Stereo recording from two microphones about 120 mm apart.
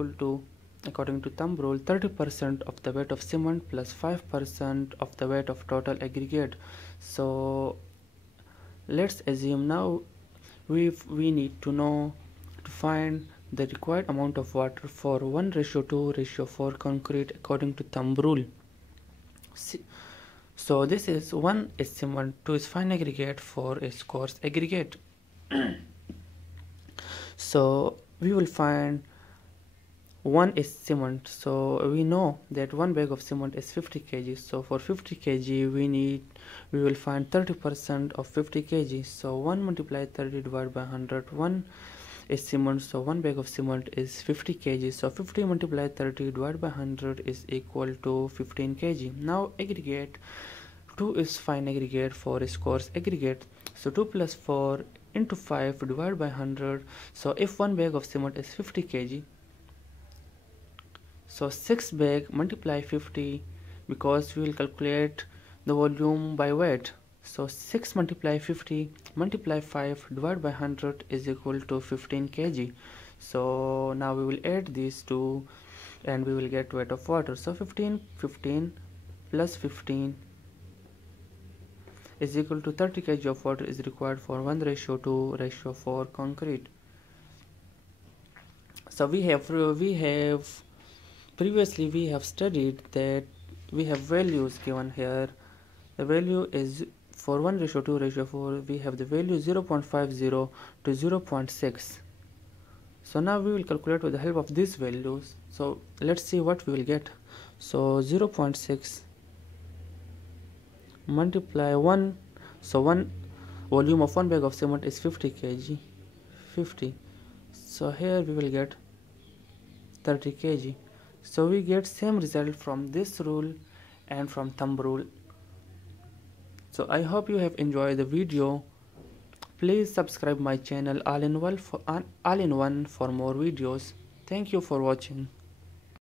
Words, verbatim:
to, according to thumb rule, thirty percent of the weight of cement plus five percent of the weight of total aggregate. So let's assume now we we need to know to find the required amount of water for one ratio two ratio four concrete according to thumb rule. So this is one is cement, two is fine aggregate, four is coarse aggregate. So we will find one is cement. So we know that one bag of cement is fifty kilograms. So for fifty kilograms we need we will find thirty percent of fifty kilograms. So one multiplied thirty divided by one hundred. one is cement, so one bag of cement is fifty kilograms. So fifty multiplied thirty divided by one hundred is equal to fifteen kilograms. Now aggregate, two is fine aggregate, four is coarse aggregate. So two plus four into five divided by one hundred. So if one bag of cement is fifty kilograms, so six bag multiply fifty, because we will calculate the volume by weight. So six multiply fifty multiply five divided by one hundred is equal to fifteen kilograms. So now we will add these two and we will get weight of water. So fifteen, fifteen plus fifteen is equal to thirty kilograms of water is required for one ratio two ratio four concrete. So we have we have previously we have studied that we have values given here. The value is for one ratio two ratio four, we have the value zero point five zero to zero point six. So now we will calculate with the help of these values. So let's see what we will get. So zero point six multiply one, so one volume of one bag of cement is fifty kilograms, fifty. So here we will get thirty kilograms. So we get same result from this rule and from thumb rule. So I hope you have enjoyed the video. Please subscribe my channel all in one for all in one for more videos. Thank you for watching.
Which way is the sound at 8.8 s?
15° left (ahead or behind).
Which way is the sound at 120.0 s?
25° left (ahead or behind).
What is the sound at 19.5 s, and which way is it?
Speech, 25° left (ahead or behind).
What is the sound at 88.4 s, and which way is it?
Speech, 20° left (ahead or behind).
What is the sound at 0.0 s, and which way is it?
Speech, 15° left (ahead or behind).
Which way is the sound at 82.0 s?
15° left (ahead or behind).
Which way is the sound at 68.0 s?
10° left (ahead or behind).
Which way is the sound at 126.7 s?
30° left (ahead or behind).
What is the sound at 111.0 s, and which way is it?
Speech, 35° left (ahead or behind).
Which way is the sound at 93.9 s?
20° left (ahead or behind).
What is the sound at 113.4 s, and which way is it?
Speech, 30° left (ahead or behind).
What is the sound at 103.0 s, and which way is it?
Speech, 15° left (ahead or behind).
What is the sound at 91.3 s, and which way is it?
Speech, 50° left (ahead or behind).